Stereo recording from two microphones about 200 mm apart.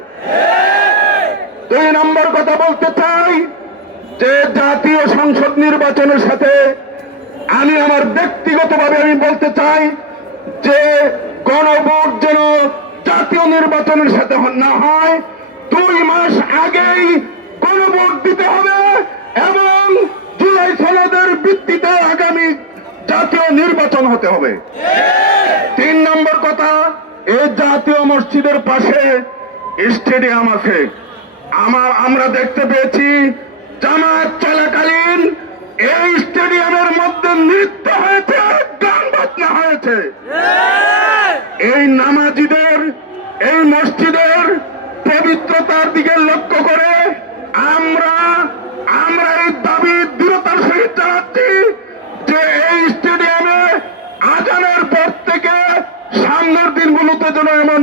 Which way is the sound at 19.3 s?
45° right (ahead or behind).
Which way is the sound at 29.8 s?
40° right (ahead or behind).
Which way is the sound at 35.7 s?
45° right (ahead or behind).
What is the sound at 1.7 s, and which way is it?
A man's voice, 50° right (ahead or behind).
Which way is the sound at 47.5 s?
45° right (ahead or behind).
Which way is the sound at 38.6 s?
45° right (ahead or behind).